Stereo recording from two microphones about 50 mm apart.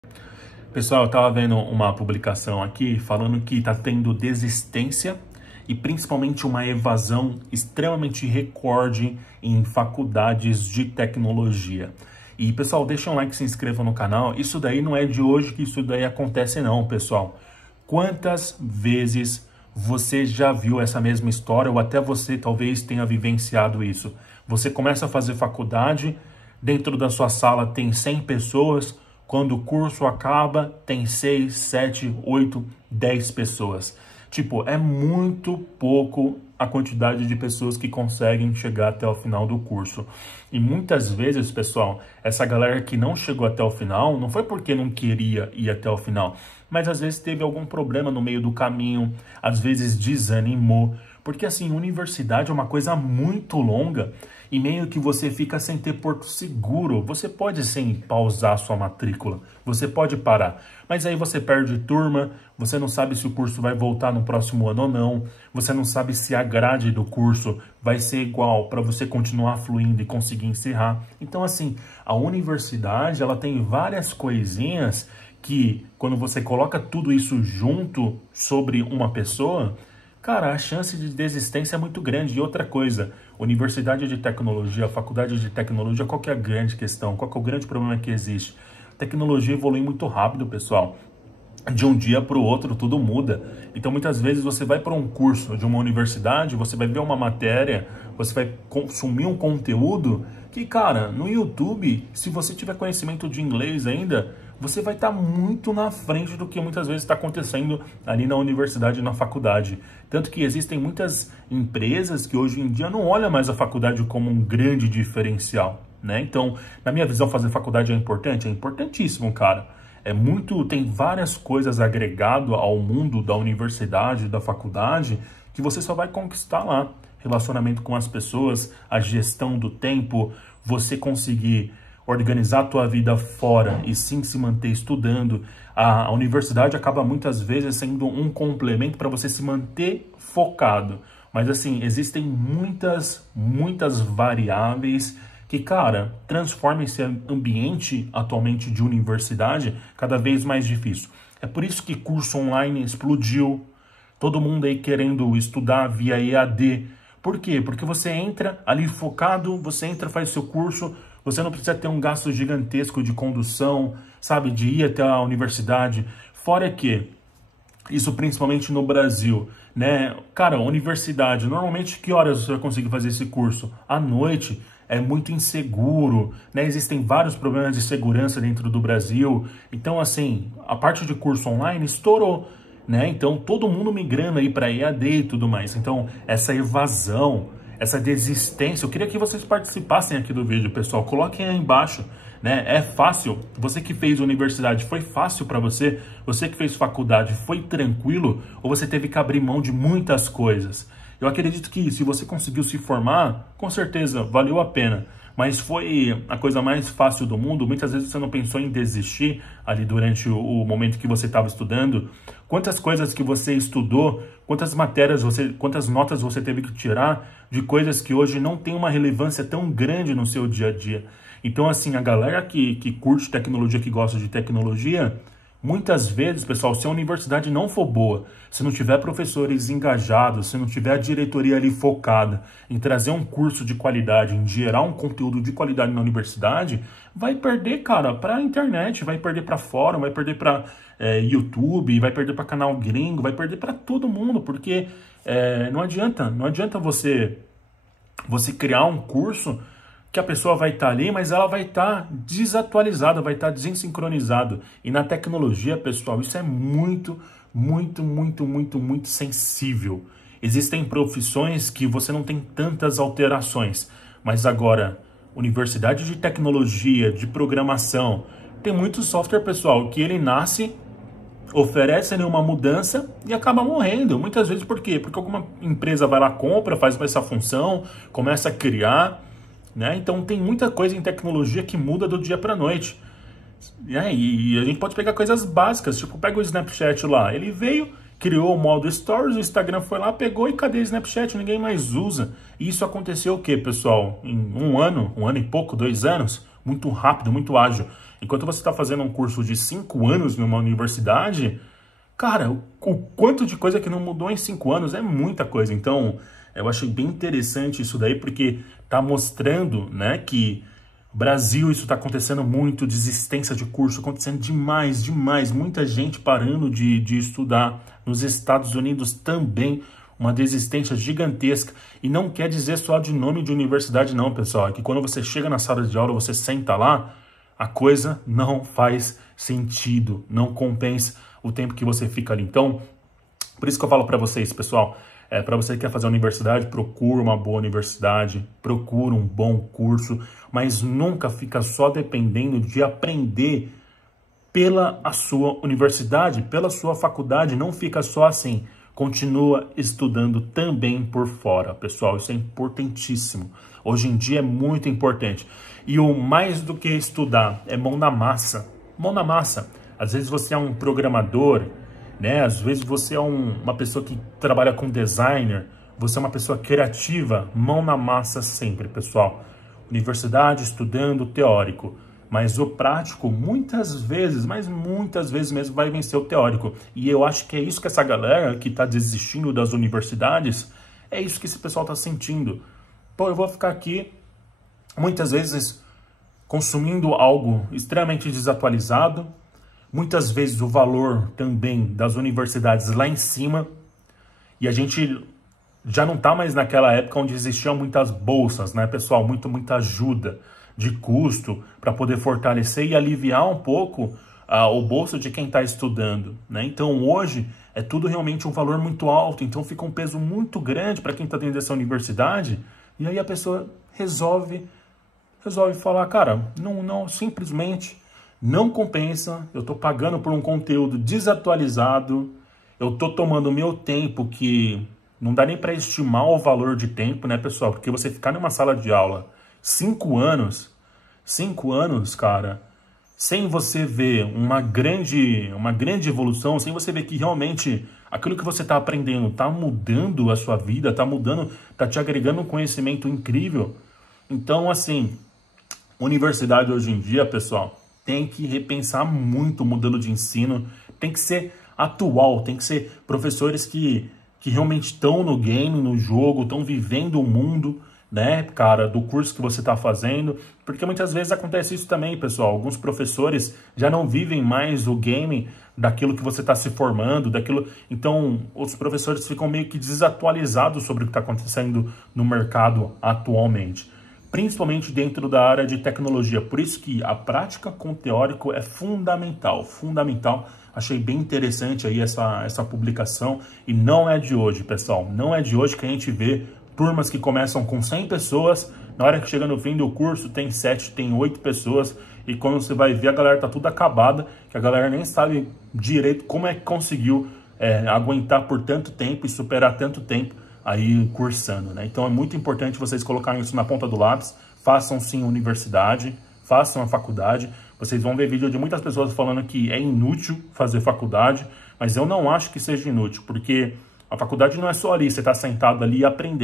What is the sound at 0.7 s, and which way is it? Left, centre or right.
A man's voice, left.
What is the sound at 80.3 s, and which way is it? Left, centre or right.
Speech, left.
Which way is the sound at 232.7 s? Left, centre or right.
Left.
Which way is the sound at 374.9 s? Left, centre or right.
Left.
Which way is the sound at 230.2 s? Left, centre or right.
Left.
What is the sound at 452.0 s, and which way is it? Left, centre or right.
Speech, left.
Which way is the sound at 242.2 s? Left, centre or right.
Left.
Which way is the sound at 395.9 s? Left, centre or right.
Left.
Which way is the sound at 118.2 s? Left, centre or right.
Left.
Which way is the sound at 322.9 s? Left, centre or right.
Centre.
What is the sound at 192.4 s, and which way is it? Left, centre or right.
Speech, left.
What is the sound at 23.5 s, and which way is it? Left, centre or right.
Speech, left.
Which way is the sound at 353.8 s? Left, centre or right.
Left.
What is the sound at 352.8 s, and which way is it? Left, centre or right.
A man's voice, left.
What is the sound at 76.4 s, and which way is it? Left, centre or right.
Speech, left.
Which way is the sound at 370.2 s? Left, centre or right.
Left.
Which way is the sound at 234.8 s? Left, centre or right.
Left.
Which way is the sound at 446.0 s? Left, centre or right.
Left.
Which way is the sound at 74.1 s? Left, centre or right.
Left.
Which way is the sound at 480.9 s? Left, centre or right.
Left.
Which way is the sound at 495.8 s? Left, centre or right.
Left.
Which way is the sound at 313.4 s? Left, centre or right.
Left.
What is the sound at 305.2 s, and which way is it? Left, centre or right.
Speech, left.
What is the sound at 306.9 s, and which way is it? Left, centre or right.
Speech, left.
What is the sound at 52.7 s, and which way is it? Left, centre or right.
Speech, left.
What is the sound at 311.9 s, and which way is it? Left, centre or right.
Speech, left.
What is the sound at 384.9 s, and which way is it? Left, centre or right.
Speech, left.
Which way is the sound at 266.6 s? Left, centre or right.
Left.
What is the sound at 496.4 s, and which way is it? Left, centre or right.
A man's voice, left.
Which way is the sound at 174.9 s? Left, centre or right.
Left.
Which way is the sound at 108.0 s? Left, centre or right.
Left.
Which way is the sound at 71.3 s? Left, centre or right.
Left.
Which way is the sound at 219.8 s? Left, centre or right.
Left.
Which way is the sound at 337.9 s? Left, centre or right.
Left.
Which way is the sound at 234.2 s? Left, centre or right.
Left.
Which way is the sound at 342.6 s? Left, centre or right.
Left.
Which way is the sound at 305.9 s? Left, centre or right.
Left.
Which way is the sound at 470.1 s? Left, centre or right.
Left.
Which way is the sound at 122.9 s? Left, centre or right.
Left.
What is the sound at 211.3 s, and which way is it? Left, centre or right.
Speech, left.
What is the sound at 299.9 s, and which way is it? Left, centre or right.
Speech, left.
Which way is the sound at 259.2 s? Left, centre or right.
Left.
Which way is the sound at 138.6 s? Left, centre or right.
Left.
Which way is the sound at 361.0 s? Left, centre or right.
Left.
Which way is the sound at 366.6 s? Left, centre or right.
Left.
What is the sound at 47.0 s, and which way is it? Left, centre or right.
Speech, left.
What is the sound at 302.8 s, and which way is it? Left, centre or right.
Speech, left.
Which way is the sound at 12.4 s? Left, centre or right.
Left.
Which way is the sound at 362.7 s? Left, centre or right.
Left.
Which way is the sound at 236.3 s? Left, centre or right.
Left.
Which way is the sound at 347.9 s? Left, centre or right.
Left.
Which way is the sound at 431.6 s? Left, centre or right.
Left.